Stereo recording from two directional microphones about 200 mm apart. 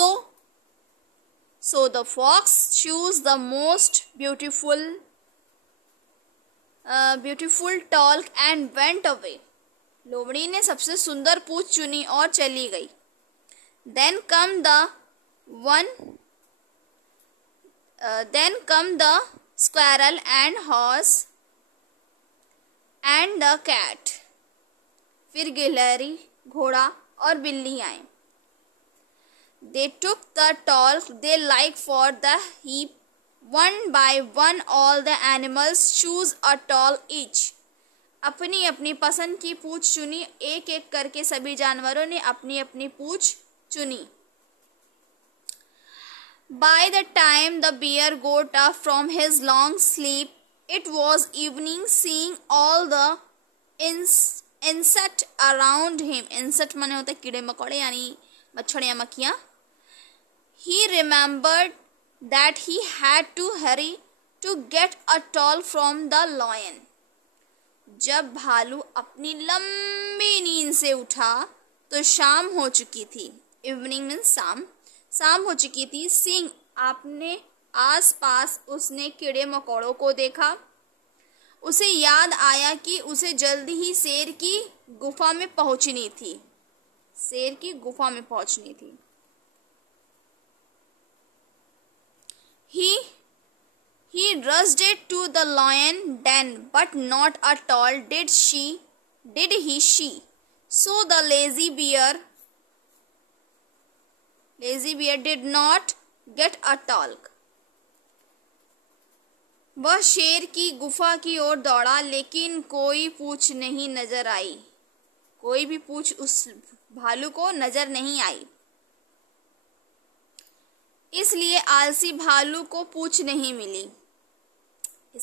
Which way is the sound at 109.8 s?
40° right (ahead or behind).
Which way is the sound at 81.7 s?
40° right (ahead or behind).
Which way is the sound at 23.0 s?
40° right (ahead or behind).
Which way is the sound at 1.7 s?
40° right (ahead or behind).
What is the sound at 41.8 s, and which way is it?
A woman's voice, 50° right (ahead or behind).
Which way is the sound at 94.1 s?
40° right (ahead or behind).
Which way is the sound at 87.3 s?
40° right (ahead or behind).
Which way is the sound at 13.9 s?
40° right (ahead or behind).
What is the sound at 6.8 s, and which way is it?
A woman's voice, 40° right (ahead or behind).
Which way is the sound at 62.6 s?
40° right (ahead or behind).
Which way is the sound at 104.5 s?
40° right (ahead or behind).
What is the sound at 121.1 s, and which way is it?
A woman's voice, 40° right (ahead or behind).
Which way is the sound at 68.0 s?
45° right (ahead or behind).